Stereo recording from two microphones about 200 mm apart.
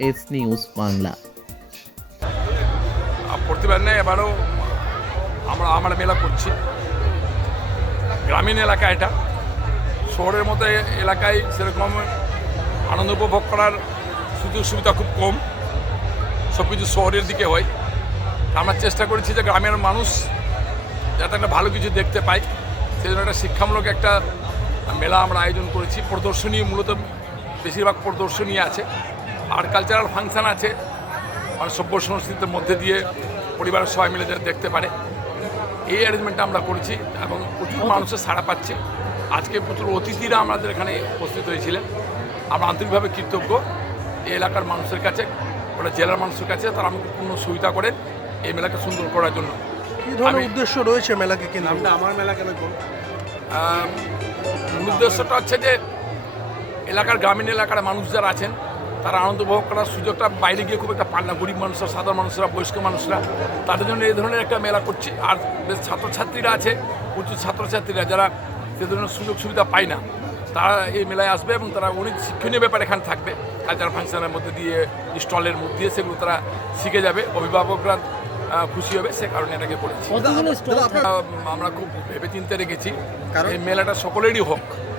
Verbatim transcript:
S news Bangla. প্রতিবার নেই এবারও আমরা আমরা মেলা করছি। গ্রামীণ এলাকা, এটা শহরের মতো এলাকায় সেরকম আনন্দ উপভোগ করার সুযোগ সুবিধা খুব কম, সব কিছু শহরের দিকে হয়। আমরা চেষ্টা করেছি যে গ্রামের মানুষ যাতে একটা ভালো কিছু দেখতে পায়, সেই জন্য একটা শিক্ষামূলক একটা মেলা আমরা আয়োজন করেছি। প্রদর্শনী, মূলত বেশিরভাগ প্রদর্শনী আছে, আর কালচারাল ফাংশান আছে, মানে সভ্য সংস্কৃতির মধ্যে দিয়ে পরিবারের সবাই মিলে যারা দেখতে পারে, এই অ্যারেঞ্জমেন্টটা আমরা করেছি এবং প্রচুর মানুষের সাড়া পাচ্ছে। আজকে প্রচুর অতিথিরা আমাদের এখানে উপস্থিত হয়েছিলেন। আমরা আন্তরিকভাবে কৃতজ্ঞ এই এলাকার মানুষের কাছে, ওটা জেলার মানুষের কাছে, তারা আমাকে পূর্ণ সুবিধা করেন এই মেলাকে সুন্দর করার জন্য। কী ধরনের উদ্দেশ্য রয়েছে মেলাকে কেন? আমরা আমার মেলা কেন উদ্দেশ্যটা হচ্ছে যে এলাকার গ্রামীণ এলাকার মানুষ যারা আছেন তারা আনন্দ উপভোগ করার সুযোগটা বাইরে গিয়ে খুব একটা পান না। গরিব মানুষরা, সাধারণ মানুষরা, বয়স্ক মানুষরা, তাদের জন্য এই ধরনের একটা মেলা করছি। আর বেশ ছাত্রছাত্রীরা আছে, প্রচুর ছাত্রছাত্রীরা যারা সে ধরনের সুযোগ সুবিধা পায় না, তারা এই মেলায় আসবে এবং তারা অনেক শিক্ষণীয় ব্যাপার এখানে থাকবে। কালচারাল ফাংশনের মধ্যে দিয়ে, স্টলের মধ্যে দিয়ে সেগুলো তারা শিখে যাবে, অভিভাবকরা খুশি হবে, সে কারণে এটাকে করেছি। আমরা খুব ভেবে চিন্তে রেখেছি এই মেলাটা সকলেরই হোক,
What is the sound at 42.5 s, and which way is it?
A man's voice, 5° left (ahead or behind).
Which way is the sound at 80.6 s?
55° left (ahead or behind).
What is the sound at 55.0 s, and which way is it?
A man's voice, 5° left (ahead or behind).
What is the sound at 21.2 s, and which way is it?
A man's voice, 5° left (ahead or behind).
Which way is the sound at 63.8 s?
10° left (ahead or behind).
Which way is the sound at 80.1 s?
40° left (ahead or behind).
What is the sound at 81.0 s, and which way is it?
A man's voice, 5° left (ahead or behind).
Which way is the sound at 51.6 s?
60° right (ahead or behind).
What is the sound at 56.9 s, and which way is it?
A man's voice, 5° left (ahead or behind).